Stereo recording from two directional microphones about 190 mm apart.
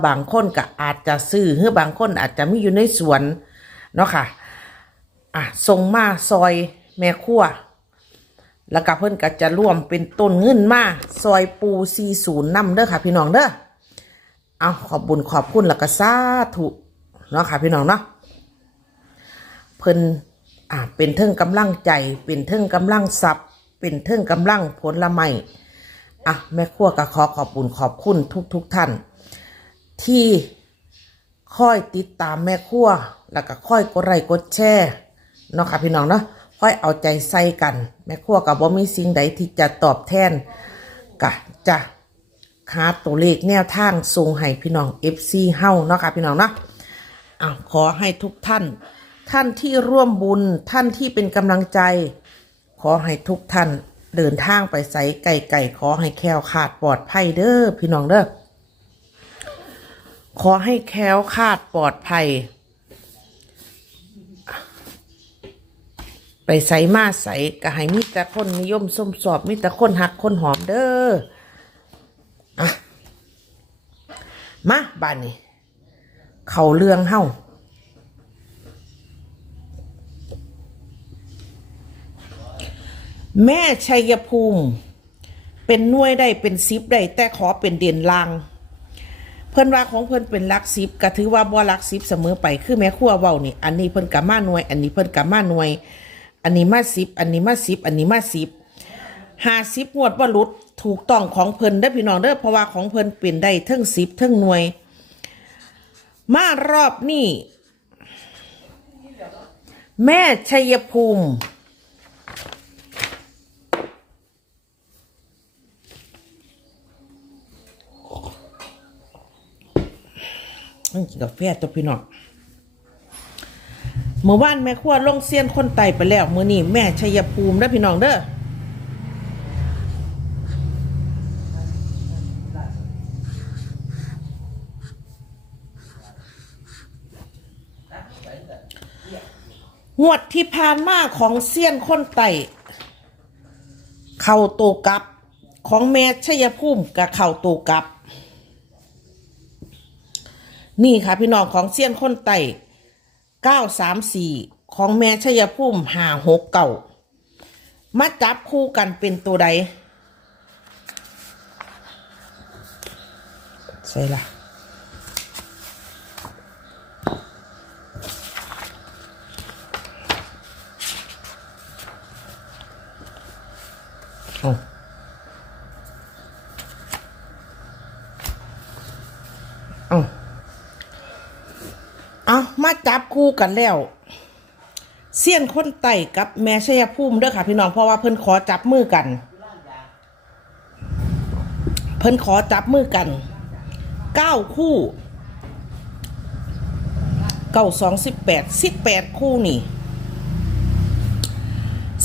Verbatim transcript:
บางคนก็อาจจะซื้อหรือบางคนอาจจะมีอยู่ในสวนเนาะค่ะอ่ะส่งมาซอยแม่ครัวแล้วก็เพิ่นก็จะร่วมเป็นต้นเงินมาซอยปูสี่สิบนำเด้อค่ะพี่น้องเด้อเอาขอบบุญขอบคุณแล้วก็สาธุเนาะค่ะพี่น้องเนาะเพิ่นอ่ะเป็นเทิงกำลังใจเป็นเทิงกำลังทรัพย์เป็นเทิงกำลังผลไม้อ่ะแม่ครัวก็ขอขอบบุญขอบคุณทุกทุกท่านที่คอยติดตามแม่ครัวแล้วก็คอยกดไลค์กดแชร์เนาะค่ะพี่น้องเนาะคอยเอาใจใส่กันแม่ครัวก็บ่มีสิ่งใดที่จะตอบแทนก็จะหาตัวเลขแนวทางส่งให้พี่น้อง เอฟ ซี เฮาเนาะค่ะพี่น้องเนาะอ่ะขอให้ทุกท่านท่านที่ร่วมบุญท่านที่เป็นกำลังใจขอให้ทุกท่านเดินทางไปไสไก่ไก่ขอให้แคล้วคลาดปลอดภัยเด้อพี่น้องเด้อขอให้แคล้วคลาดปลอดภัยไปใส่มาใส่ก็ให้มีแต่คนนิยมส้มสอบมีแต่คนหักคนหอมเด้ออ่ะมาบ้านนี้เขาเรื่องเฮาแม่ชัยภูมิเป็นหน่วยได้เป็นสิบได้แต่ขอเป็นเด่นลางเพิ่นว่าของเพิ่นเป็นหลักสิบก็ถือว่าบ่หลักสิบเสมอไปคือแม่ครัวเว้านี่อันนี้เพิ่นก็มาหน่วยอันนี้เพิ่นก็มาหน่วยอันนี้มาสิบอันนี้มาสิบอันนี้มาสิบห้าสิบงวดบ่หลุดถูกต้องของเพิ่นเด้อพี่น้องเด้อเพราะว่าของเพิ่นเป็นได้ทั้งสิบทั้งหน่วยมารอบนี้แม่ชัยภูมิต้องกินกาแฟตัวพี่น้องเมื่อวานแม่ครัวลงเซียนคนไตไปแล้วมื้อนี้แม่ชัยภูมิเด้อพี่น้องเด้องวดที่ผ่านมาของเซียนคนไตเข้าโตกับของแม่ชัยภูมิกับเข้าโตกับนี่ค่ะพี่น้องของเซียนคนไต่เก้าสามสี่ของแม่ชัยภูมิห้าหกเก้ามาจับคู่กันเป็นตัวใดใช่ละโอ้โอ้เอามาจับคู่กันแล้วเซียนคนไต่กับแม่ชัยภูมิเด้อค่ะพี่น้องเพราะว่าเพิ่นขอจับมือกันเพิ่นขอจับมือกันเก้าคู่เก้าสองสิบแปดสิบแปดคู่นี่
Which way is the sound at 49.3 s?
20° left (ahead or behind).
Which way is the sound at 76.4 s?
15° left (ahead or behind).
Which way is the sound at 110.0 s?
10° left (ahead or behind).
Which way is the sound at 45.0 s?
15° left (ahead or behind).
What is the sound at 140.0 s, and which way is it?
A woman's voice, 40° left (ahead or behind).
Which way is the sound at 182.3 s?
20° left (ahead or behind).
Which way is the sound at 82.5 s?
30° left (ahead or behind).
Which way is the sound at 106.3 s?
40° left (ahead or behind).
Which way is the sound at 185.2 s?
30° left (ahead or behind).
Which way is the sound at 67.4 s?
Centre (ahead or behind).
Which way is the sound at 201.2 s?
25° left (ahead or behind).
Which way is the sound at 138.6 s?
30° left (ahead or behind).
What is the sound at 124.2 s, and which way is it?
Speech, 30° left (ahead or behind).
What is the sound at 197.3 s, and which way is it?
A woman's voice, 35° left (ahead or behind).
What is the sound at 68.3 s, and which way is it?
Speech, 25° right (ahead or behind).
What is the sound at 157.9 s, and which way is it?
A woman's voice, 25° left (ahead or behind).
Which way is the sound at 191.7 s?
35° left (ahead or behind).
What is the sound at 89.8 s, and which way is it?
A woman's voice, 45° left (ahead or behind).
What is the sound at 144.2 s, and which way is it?
A woman's voice, 20° left (ahead or behind).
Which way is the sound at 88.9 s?
40° left (ahead or behind).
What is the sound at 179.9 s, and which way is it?
Speech, 5° left (ahead or behind).